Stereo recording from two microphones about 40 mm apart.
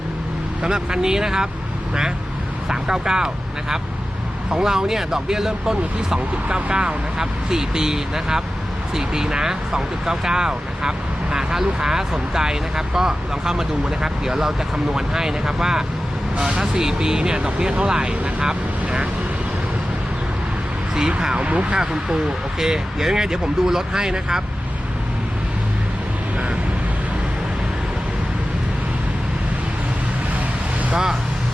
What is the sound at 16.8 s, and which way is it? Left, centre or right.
Speech, centre.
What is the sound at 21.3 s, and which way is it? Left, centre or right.
Speech, right.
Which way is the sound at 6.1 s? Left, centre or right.
Right.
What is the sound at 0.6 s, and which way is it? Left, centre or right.
Speech, centre.